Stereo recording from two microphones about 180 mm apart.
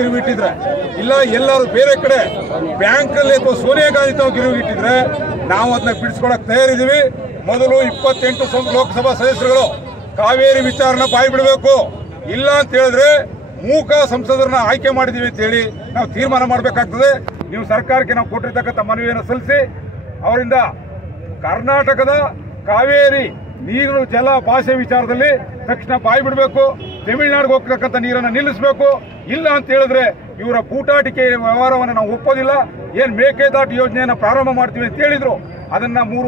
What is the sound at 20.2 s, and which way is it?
A man's voice, 10° left (ahead or behind).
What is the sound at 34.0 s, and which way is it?
A man's voice, 15° left (ahead or behind).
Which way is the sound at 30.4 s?
20° left (ahead or behind).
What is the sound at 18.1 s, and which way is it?
A man's voice, 15° left (ahead or behind).